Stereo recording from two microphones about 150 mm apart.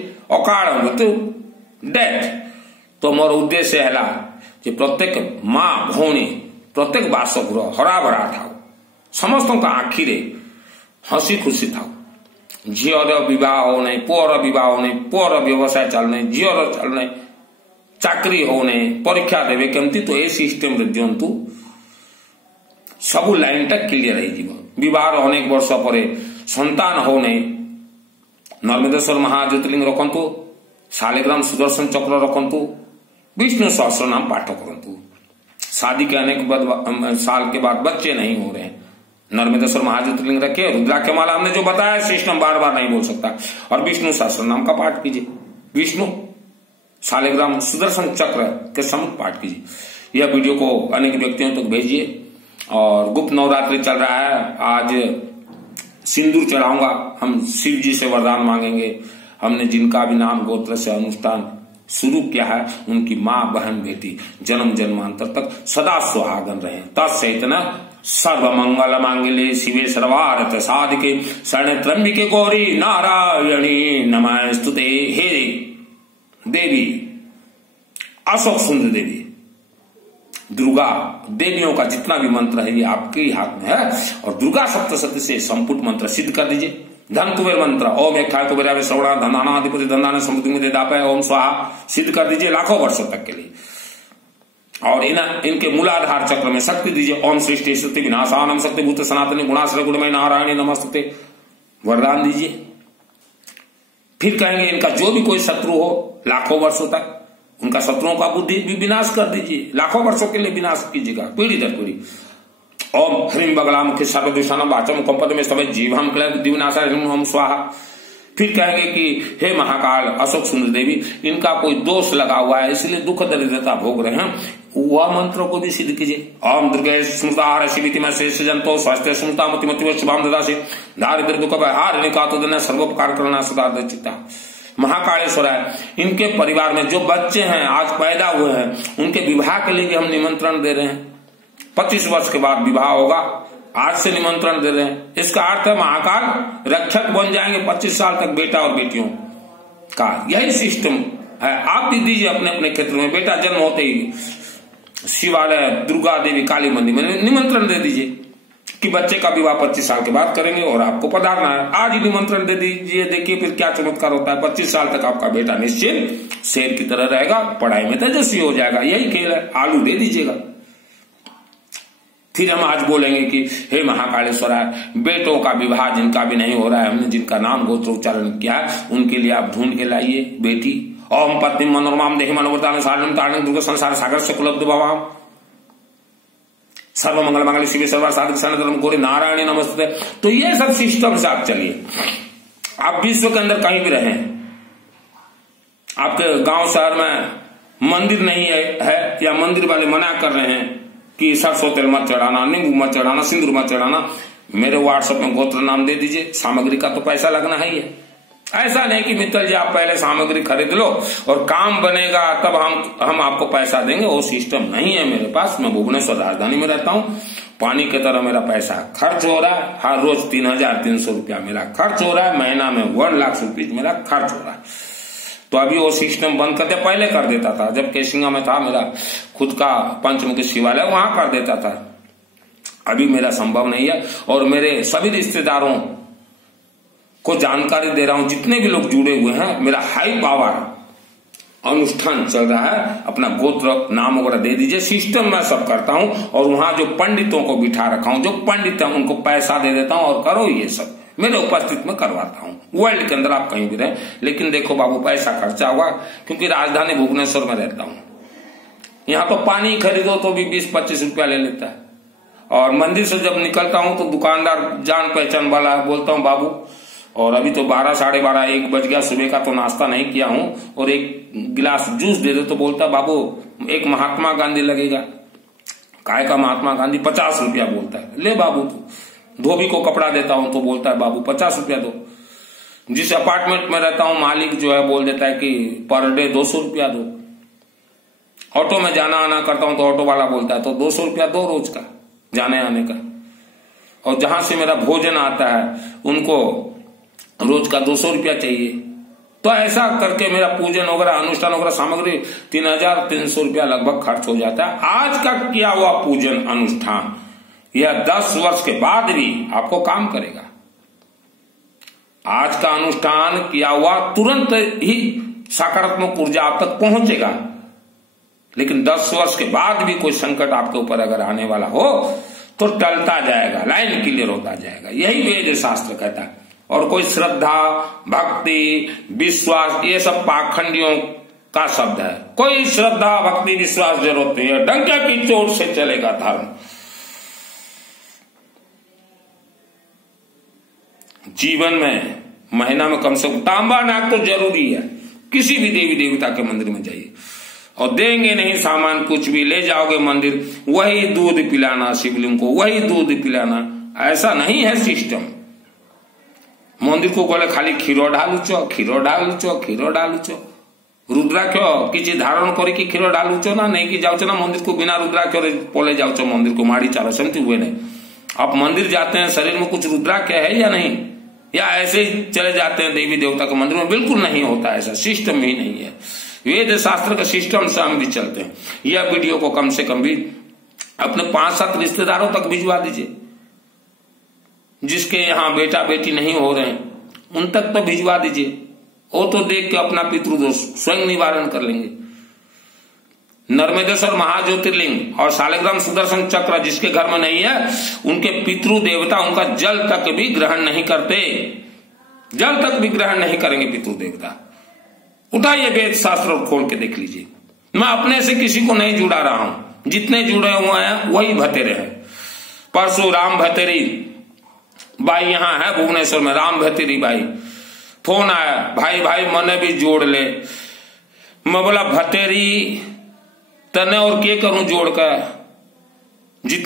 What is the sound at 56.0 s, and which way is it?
A man's voice, 20° right (ahead or behind).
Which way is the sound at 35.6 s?
15° right (ahead or behind).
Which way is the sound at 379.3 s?
Centre (ahead or behind).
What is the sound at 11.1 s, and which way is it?
Speech, 10° right (ahead or behind).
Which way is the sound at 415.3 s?
Centre (ahead or behind).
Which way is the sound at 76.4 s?
15° right (ahead or behind).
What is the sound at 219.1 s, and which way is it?
A man's voice, 30° right (ahead or behind).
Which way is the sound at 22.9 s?
15° right (ahead or behind).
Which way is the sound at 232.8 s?
15° right (ahead or behind).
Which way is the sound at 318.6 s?
10° right (ahead or behind).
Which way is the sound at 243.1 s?
15° right (ahead or behind).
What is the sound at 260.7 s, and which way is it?
A man's voice, 10° right (ahead or behind).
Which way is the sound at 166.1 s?
15° right (ahead or behind).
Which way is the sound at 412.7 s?
Centre (ahead or behind).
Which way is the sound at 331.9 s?
10° right (ahead or behind).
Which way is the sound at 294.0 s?
10° right (ahead or behind).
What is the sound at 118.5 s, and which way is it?
A man's voice, 15° right (ahead or behind).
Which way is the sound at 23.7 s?
15° right (ahead or behind).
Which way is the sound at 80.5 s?
15° right (ahead or behind).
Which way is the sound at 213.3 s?
15° right (ahead or behind).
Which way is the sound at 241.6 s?
30° right (ahead or behind).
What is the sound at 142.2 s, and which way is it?
A man's voice, 15° right (ahead or behind).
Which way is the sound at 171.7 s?
20° right (ahead or behind).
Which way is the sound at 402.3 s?
10° right (ahead or behind).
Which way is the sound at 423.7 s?
Centre (ahead or behind).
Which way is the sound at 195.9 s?
15° right (ahead or behind).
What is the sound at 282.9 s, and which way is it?
A man's voice, 15° right (ahead or behind).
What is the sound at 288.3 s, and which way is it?
A man's voice, 15° right (ahead or behind).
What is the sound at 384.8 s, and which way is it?
A man's voice, 5° right (ahead or behind).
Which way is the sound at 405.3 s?
5° right (ahead or behind).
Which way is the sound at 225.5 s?
20° right (ahead or behind).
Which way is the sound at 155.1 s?
15° right (ahead or behind).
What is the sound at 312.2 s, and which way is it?
Speech, 15° right (ahead or behind).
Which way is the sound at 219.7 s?
10° right (ahead or behind).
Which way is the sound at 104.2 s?
20° right (ahead or behind).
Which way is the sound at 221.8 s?
25° right (ahead or behind).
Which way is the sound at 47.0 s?
15° right (ahead or behind).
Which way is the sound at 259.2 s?
15° right (ahead or behind).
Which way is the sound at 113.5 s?
20° right (ahead or behind).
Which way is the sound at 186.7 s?
20° right (ahead or behind).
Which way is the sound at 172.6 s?
20° right (ahead or behind).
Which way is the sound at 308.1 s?
10° right (ahead or behind).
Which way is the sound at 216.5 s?
25° right (ahead or behind).